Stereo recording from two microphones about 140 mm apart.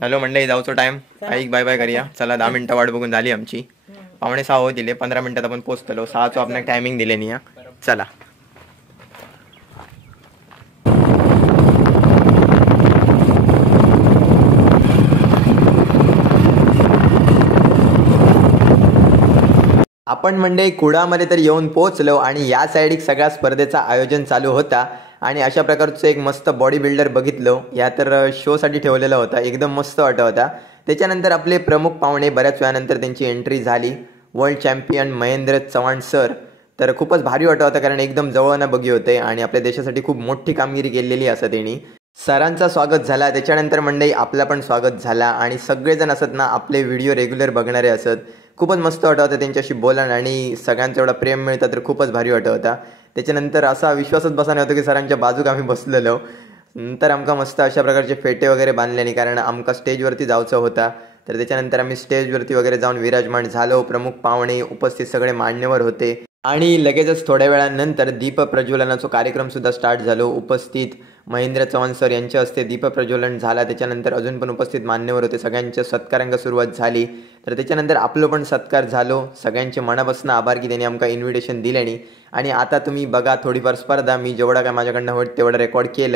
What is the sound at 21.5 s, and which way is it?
Speech, 25° right (ahead or behind).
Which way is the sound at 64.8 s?
20° right (ahead or behind).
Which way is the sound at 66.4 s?
40° right (ahead or behind).